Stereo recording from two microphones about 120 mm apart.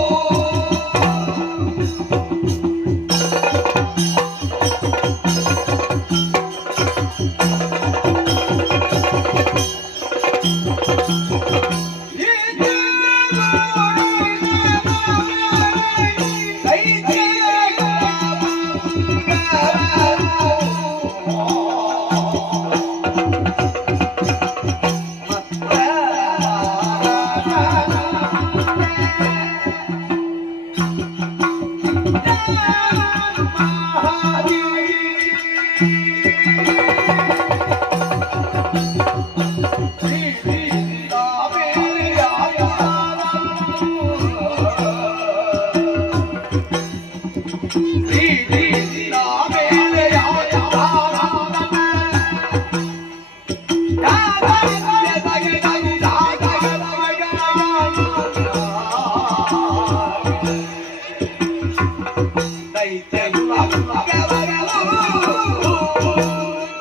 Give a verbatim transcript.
Dai, dai,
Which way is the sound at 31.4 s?
45° right (ahead or behind).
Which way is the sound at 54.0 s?
45° right (ahead or behind).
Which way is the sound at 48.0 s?
50° right (ahead or behind).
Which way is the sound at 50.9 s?
50° right (ahead or behind).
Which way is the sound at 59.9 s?
15° right (ahead or behind).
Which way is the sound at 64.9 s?
20° right (ahead or behind).